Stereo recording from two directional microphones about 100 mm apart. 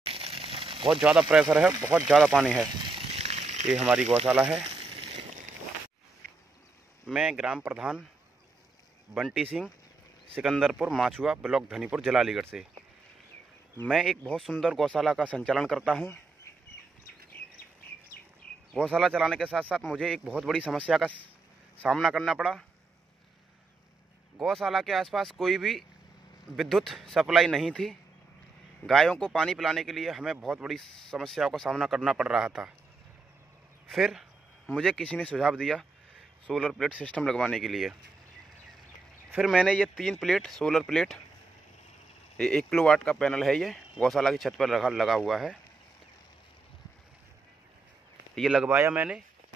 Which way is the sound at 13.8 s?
5° right (ahead or behind).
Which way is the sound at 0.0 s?
80° right.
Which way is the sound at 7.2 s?
10° right (ahead or behind).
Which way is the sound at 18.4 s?
15° left (ahead or behind).